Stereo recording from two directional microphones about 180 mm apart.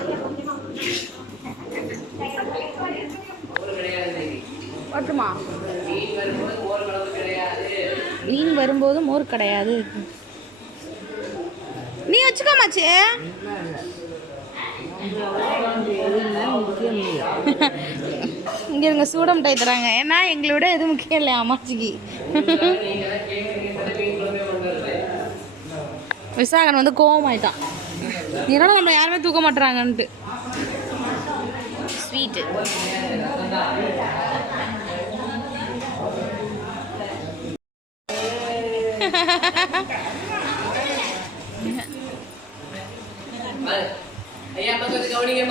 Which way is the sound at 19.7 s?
10° right (ahead or behind).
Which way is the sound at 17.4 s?
25° right (ahead or behind).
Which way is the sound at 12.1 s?
25° right (ahead or behind).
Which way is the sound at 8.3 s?
35° right (ahead or behind).